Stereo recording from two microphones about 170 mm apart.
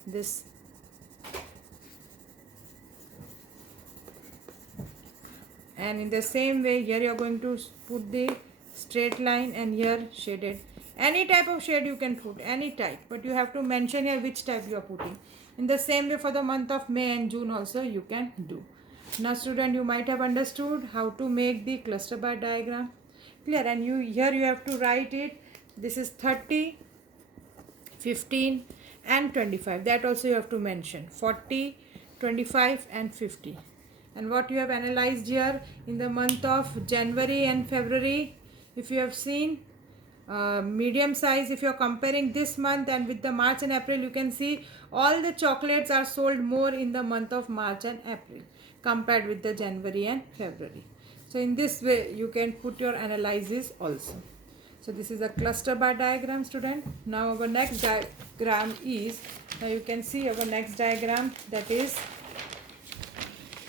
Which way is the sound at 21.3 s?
30° right (ahead or behind).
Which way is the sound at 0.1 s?
40° right (ahead or behind).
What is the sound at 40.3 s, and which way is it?
A woman's voice, 30° right (ahead or behind).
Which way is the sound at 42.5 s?
30° right (ahead or behind).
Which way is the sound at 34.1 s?
25° right (ahead or behind).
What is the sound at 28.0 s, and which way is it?
A woman's voice, 50° right (ahead or behind).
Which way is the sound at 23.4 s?
35° right (ahead or behind).